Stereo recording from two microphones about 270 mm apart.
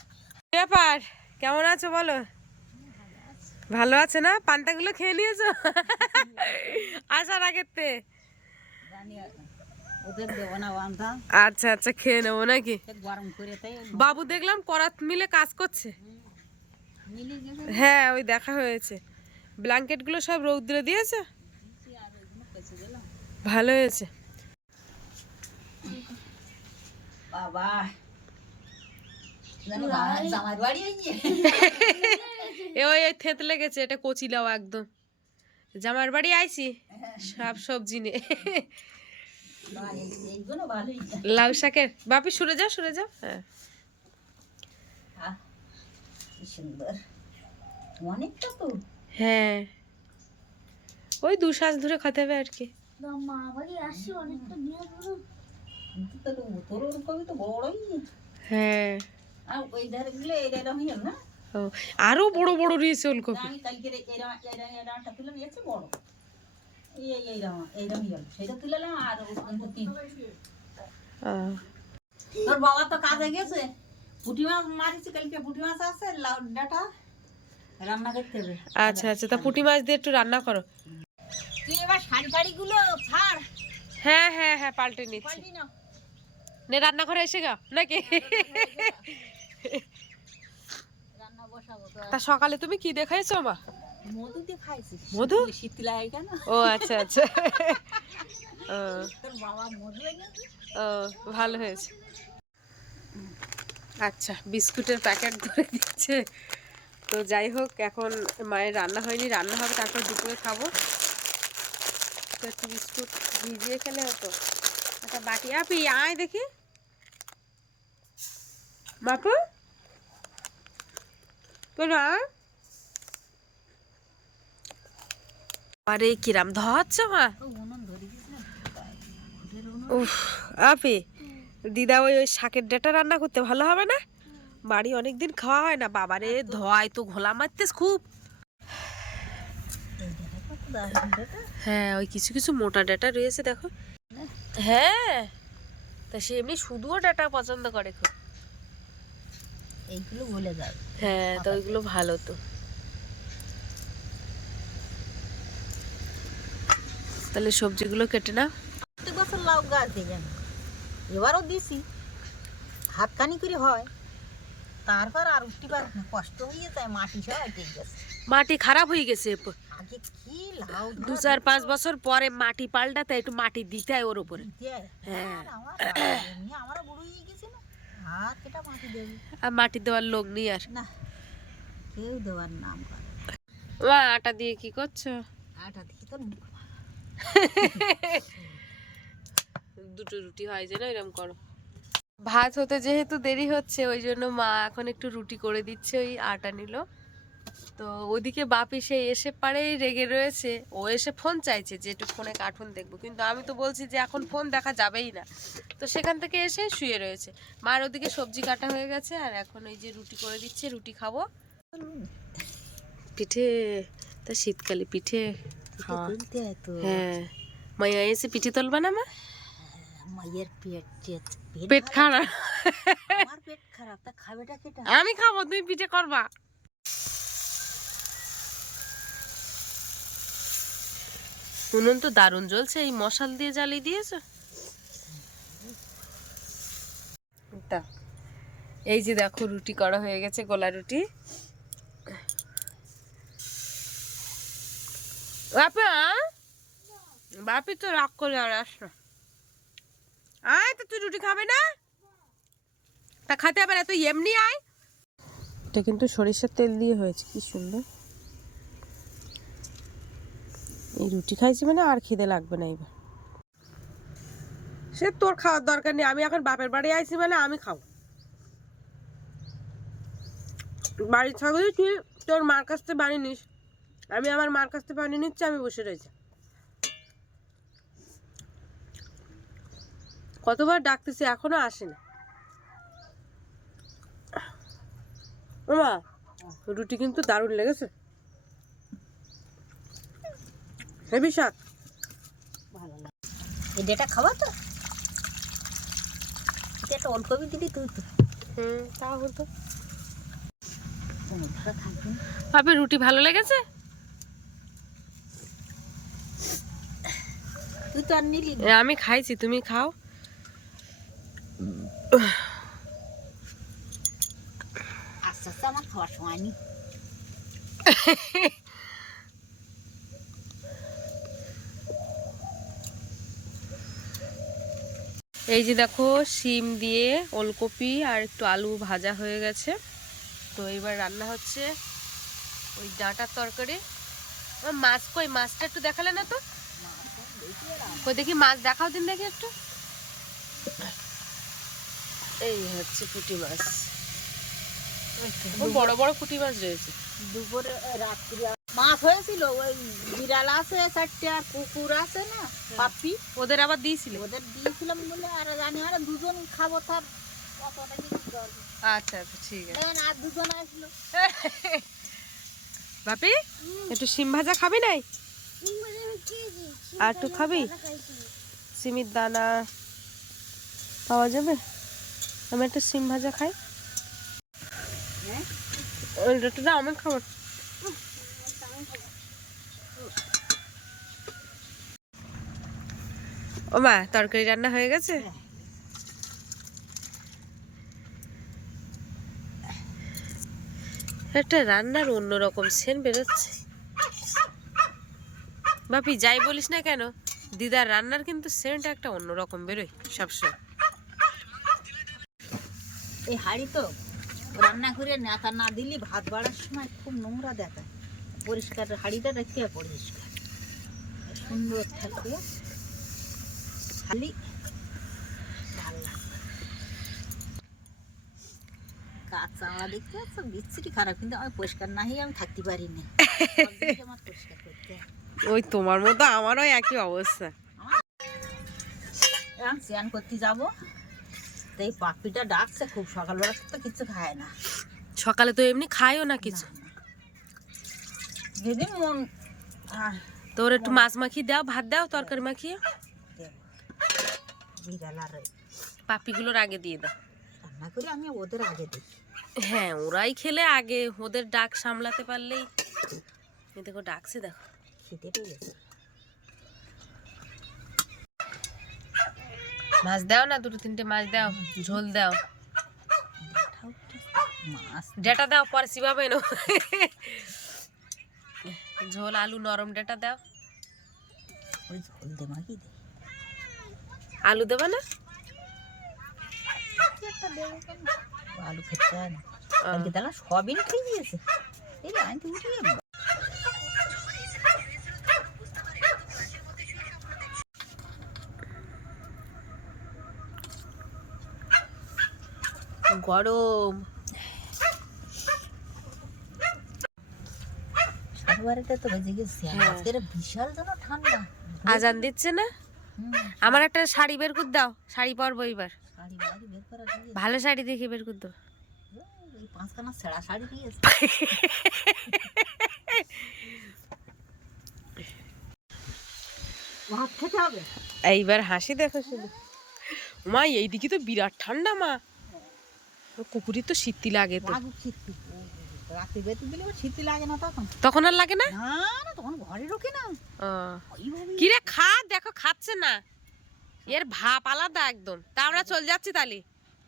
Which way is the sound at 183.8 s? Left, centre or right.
Centre.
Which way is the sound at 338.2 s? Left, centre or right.
Centre.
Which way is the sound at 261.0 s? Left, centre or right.
Centre.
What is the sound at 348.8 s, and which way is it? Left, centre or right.
Speech, left.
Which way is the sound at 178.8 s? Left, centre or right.
Centre.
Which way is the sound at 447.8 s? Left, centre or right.
Centre.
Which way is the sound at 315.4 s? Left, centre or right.
Left.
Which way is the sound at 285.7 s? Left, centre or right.
Centre.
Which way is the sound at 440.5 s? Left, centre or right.
Centre.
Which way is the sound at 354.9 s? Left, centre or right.
Left.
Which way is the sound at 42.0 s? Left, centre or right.
Centre.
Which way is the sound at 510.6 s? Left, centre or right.
Centre.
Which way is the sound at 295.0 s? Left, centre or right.
Centre.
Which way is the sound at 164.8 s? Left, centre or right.
Centre.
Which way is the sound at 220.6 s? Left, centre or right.
Centre.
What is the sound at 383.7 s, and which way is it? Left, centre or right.
Speech, centre.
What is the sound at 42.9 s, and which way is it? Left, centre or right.
Speech, centre.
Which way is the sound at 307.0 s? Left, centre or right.
Left.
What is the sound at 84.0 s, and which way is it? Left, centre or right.
Speech, centre.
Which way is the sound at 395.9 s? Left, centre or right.
Right.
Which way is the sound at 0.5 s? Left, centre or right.
Centre.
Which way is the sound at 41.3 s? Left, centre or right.
Centre.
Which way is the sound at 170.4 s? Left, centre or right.
Centre.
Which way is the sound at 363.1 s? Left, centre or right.
Centre.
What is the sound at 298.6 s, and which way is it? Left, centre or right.
Speech, right.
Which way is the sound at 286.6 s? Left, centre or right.
Centre.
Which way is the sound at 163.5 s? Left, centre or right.
Centre.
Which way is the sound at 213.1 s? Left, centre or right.
Centre.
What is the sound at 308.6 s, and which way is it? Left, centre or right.
Speech, centre.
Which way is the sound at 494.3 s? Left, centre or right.
Left.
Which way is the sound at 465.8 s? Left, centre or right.
Centre.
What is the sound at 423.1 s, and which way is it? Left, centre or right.
Speech, centre.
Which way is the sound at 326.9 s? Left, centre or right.
Centre.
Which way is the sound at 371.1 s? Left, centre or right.
Centre.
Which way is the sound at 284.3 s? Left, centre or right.
Centre.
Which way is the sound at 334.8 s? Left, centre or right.
Centre.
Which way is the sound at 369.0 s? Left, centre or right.
Centre.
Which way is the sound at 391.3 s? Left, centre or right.
Centre.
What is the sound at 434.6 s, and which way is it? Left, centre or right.
Speech, centre.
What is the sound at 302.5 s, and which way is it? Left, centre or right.
Speech, centre.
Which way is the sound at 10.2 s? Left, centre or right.
Centre.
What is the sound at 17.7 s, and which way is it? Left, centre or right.
Speech, centre.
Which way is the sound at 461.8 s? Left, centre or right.
Right.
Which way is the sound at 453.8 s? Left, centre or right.
Centre.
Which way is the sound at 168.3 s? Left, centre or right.
Centre.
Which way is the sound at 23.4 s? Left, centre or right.
Centre.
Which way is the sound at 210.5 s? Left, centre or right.
Centre.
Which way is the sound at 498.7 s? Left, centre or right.
Centre.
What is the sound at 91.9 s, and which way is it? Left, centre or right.
Speech, centre.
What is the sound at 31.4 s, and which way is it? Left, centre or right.
Speech, centre.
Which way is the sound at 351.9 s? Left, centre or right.
Centre.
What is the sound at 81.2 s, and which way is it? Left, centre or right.
Squawk, left.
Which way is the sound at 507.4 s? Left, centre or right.
Centre.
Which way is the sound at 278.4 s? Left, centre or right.
Centre.